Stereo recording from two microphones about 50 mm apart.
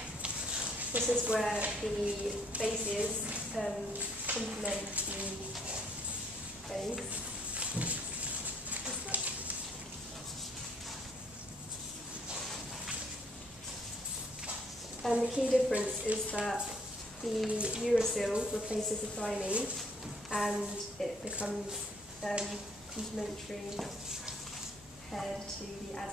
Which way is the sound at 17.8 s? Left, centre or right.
Centre.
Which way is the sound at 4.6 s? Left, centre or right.
Right.